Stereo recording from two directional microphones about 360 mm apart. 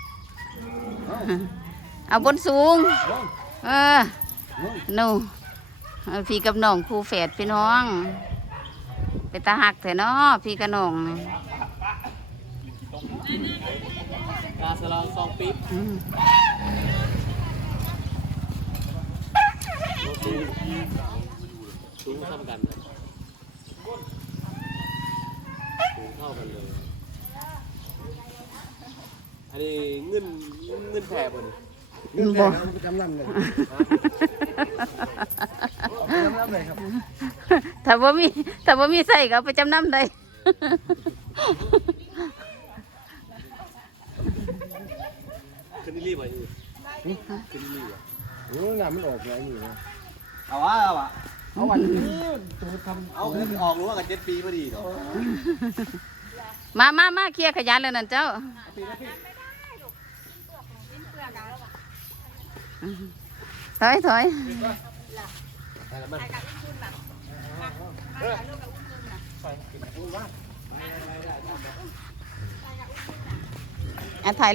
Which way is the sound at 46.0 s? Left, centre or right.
Centre.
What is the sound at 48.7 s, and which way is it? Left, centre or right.
Speech, right.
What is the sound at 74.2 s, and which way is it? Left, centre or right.
Speech, centre.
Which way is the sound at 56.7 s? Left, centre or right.
Centre.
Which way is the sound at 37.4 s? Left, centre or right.
Centre.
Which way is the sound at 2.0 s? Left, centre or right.
Centre.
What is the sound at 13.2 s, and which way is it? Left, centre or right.
Speech, centre.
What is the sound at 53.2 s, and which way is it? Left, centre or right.
Speech, centre.